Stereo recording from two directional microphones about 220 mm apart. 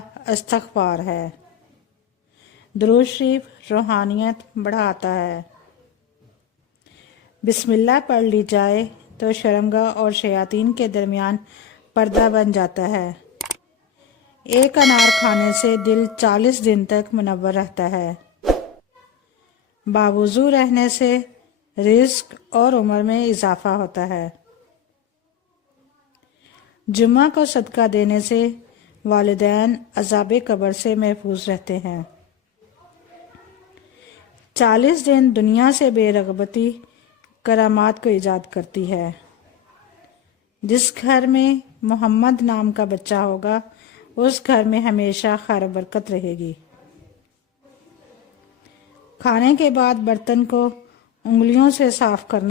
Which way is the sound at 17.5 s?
55° left (ahead or behind).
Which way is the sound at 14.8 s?
Centre (ahead or behind).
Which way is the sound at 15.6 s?
55° left (ahead or behind).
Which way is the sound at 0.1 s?
55° left (ahead or behind).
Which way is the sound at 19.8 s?
55° left (ahead or behind).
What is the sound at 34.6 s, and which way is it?
Speech, 55° left (ahead or behind).